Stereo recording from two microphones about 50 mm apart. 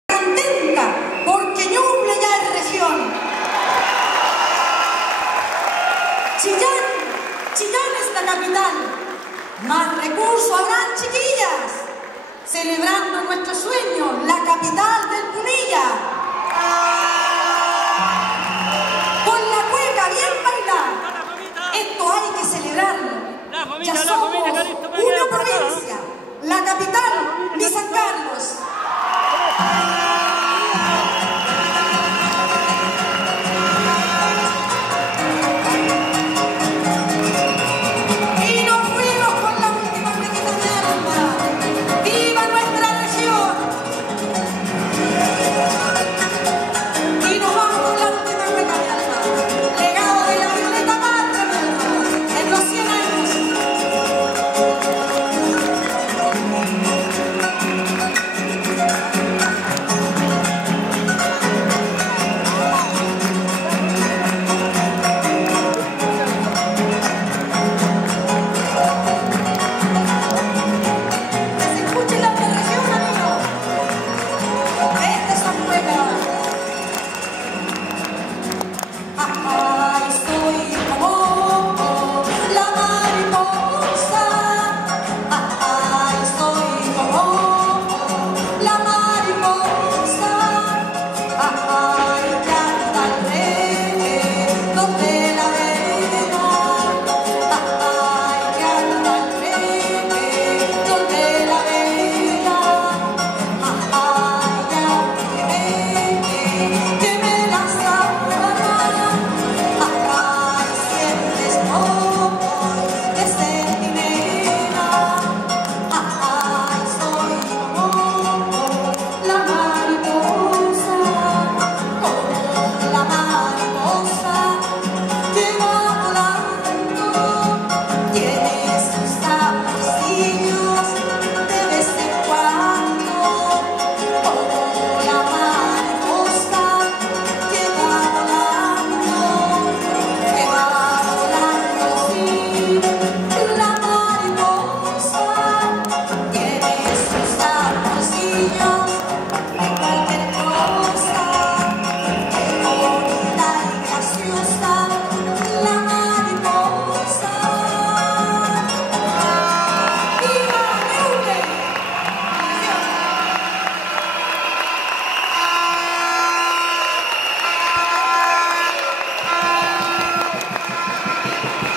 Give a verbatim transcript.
contenta porque ñumble ya es región. Chillán, Chillán es la capital. Más recursos habrán, chiquillas, celebrando nuestro sueño, la capital del Punilla. Con la cueca bien bailada, esto hay que celebrarlo. Ya somos una provincia, la capital de San Carlos.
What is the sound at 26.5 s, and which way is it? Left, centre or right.
A woman's voice, centre.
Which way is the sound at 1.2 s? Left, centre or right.
Centre.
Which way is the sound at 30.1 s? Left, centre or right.
Right.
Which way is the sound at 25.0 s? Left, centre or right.
Right.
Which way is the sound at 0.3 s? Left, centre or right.
Centre.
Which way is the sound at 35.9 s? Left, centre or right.
Centre.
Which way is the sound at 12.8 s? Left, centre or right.
Centre.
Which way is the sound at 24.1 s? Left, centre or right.
Right.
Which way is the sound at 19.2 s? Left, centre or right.
Centre.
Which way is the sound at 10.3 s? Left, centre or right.
Centre.